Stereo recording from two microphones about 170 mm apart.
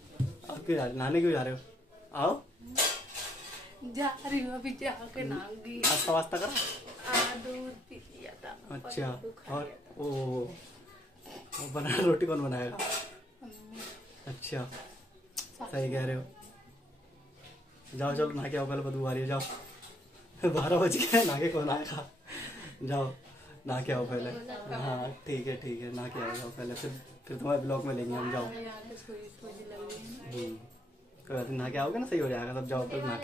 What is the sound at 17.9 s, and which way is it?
Speech, 10° left (ahead or behind).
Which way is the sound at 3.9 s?
10° right (ahead or behind).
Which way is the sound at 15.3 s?
10° left (ahead or behind).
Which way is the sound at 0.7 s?
15° left (ahead or behind).